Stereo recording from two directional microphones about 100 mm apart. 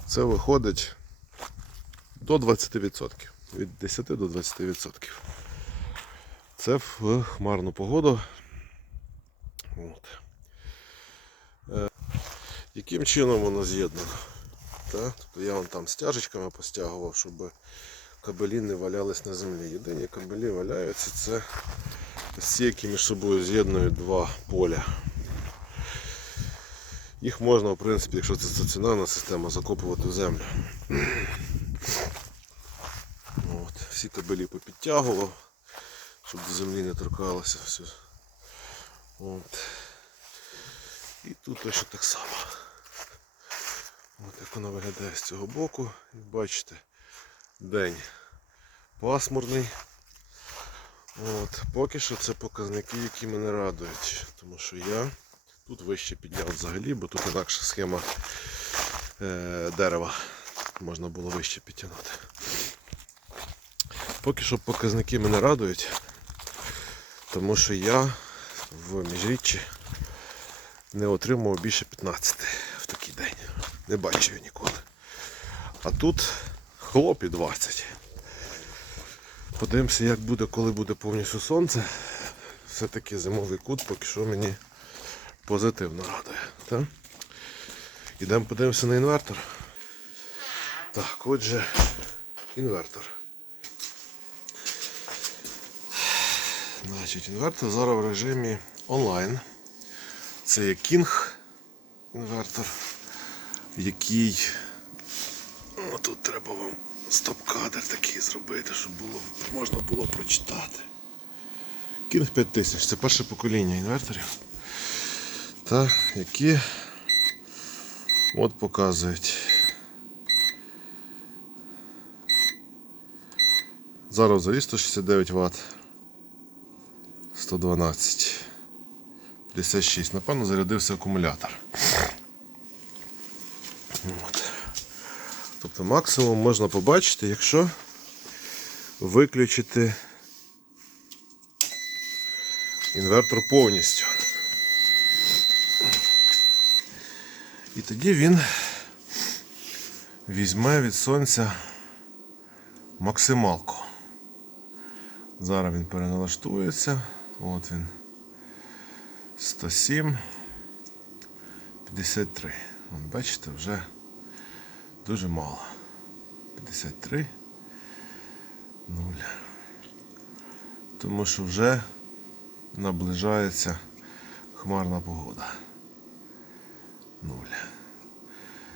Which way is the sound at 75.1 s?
10° left (ahead or behind).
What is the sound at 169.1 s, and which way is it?
Speech, 10° left (ahead or behind).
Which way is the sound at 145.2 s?
10° right (ahead or behind).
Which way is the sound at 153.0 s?
15° left (ahead or behind).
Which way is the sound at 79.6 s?
20° left (ahead or behind).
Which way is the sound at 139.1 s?
20° left (ahead or behind).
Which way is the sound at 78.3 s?
25° left (ahead or behind).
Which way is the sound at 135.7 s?
35° left (ahead or behind).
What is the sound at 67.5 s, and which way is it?
Speech, 15° left (ahead or behind).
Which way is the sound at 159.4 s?
15° left (ahead or behind).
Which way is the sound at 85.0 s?
10° left (ahead or behind).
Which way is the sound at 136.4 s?
50° left (ahead or behind).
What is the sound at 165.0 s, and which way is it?
Speech, 15° left (ahead or behind).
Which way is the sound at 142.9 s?
10° left (ahead or behind).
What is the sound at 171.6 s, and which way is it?
Speech, 5° right (ahead or behind).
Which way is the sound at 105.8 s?
45° left (ahead or behind).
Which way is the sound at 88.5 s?
10° left (ahead or behind).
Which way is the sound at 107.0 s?
55° left (ahead or behind).